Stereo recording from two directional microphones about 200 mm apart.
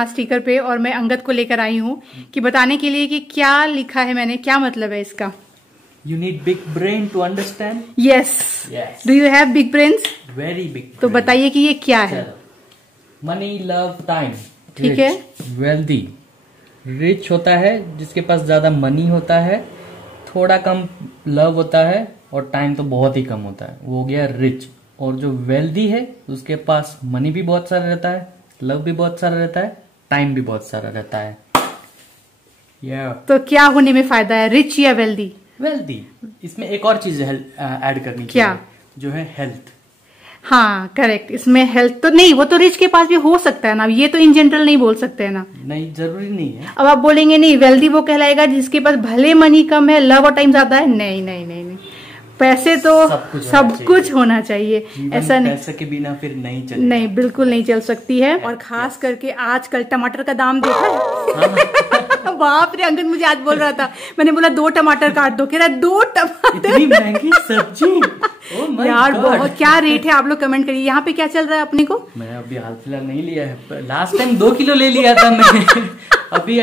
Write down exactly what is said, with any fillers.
Sticker पे, और मैं अंगद को लेकर आई हूँ कि बताने के लिए कि क्या लिखा है मैंने, क्या मतलब है इसका। You need big brain to understand? Yes. Yes. Do you have big brains? Very big brain. तो बताइए कि ये क्या है। Money, love, time. ठीक है। Wealthy. Rich होता है जिसके पास ज्यादा मनी होता है, थोड़ा कम लव होता है और टाइम तो बहुत ही कम होता है, वो हो गया रिच। और जो वेल्दी है उसके पास मनी भी बहुत सारा रहता है, लव भी बहुत सारा रहता है, टाइम भी बहुत सारा रहता है। yeah. तो क्या होने में फायदा है, रिच या वेल्दी? वेल्दी। इसमें एक और चीज ऐड करनी क्या, जो है हेल्थ। हाँ करेक्ट, इसमें हेल्थ तो नहीं, वो तो रिच के पास भी हो सकता है ना, ये तो इन जनरल नहीं बोल सकते है ना। नहीं जरूरी नहीं है। अब आप बोलेंगे नहीं वेल्दी वो कहलाएगा जिसके पास भले मनी कम है, लव और टाइम ज्यादा है। नहीं नहीं नहीं नहीं, पैसे तो सब कुछ, सब कुछ होना चाहिए, ऐसा नहीं पैसे के बिना फिर नहीं चल नहीं बिल्कुल नहीं चल सकती है। और खास करके आजकल टमाटर का दाम देखा बाप रे, अंगद मुझे आज बोल रहा था, मैंने बोला दो टमाटर काट दो, कह रहा दो टमाटर, इतनी महंगी सब्जी। oh यार बहुत, क्या रेट है आप लोग कमेंट करिए। यहाँ पे क्या चल रहा है अपने को? मैं अभी हाल फिलहाल नहीं लिया है, लास्ट टाइम दो किलो ले लिया था मैं अभी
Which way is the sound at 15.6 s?
55° right (ahead or behind).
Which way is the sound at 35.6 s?
15° right (ahead or behind).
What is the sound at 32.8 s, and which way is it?
Speech, 5° right (ahead or behind).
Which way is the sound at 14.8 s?
5° right (ahead or behind).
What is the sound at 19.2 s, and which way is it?
Speech, 55° right (ahead or behind).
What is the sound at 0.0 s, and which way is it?
Speech, centre (ahead or behind).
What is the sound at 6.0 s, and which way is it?
Speech, 15° right (ahead or behind).